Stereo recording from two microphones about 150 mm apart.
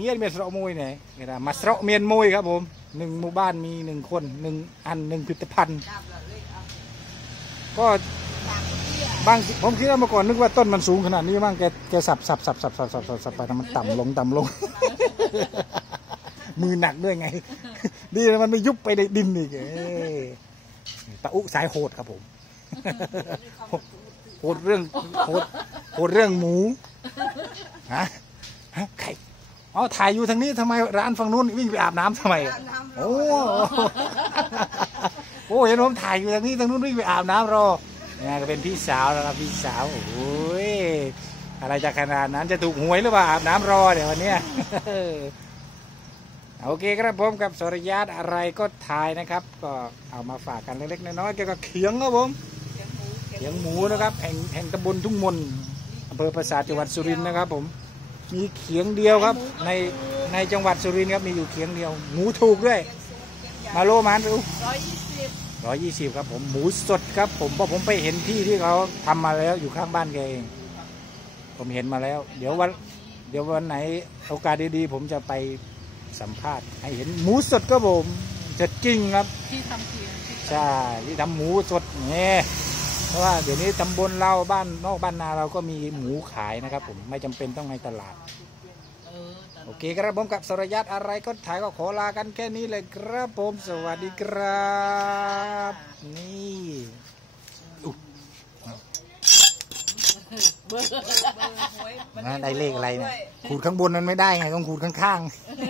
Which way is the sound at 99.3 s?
Centre (ahead or behind).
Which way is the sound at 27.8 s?
Centre (ahead or behind).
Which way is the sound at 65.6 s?
5° left (ahead or behind).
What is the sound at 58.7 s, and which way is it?
Speech, centre (ahead or behind).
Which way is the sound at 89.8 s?
Centre (ahead or behind).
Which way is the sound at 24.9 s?
20° left (ahead or behind).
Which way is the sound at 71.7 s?
5° left (ahead or behind).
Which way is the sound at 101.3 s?
55° left (ahead or behind).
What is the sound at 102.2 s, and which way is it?
A man's voice, 15° right (ahead or behind).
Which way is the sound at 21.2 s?
15° left (ahead or behind).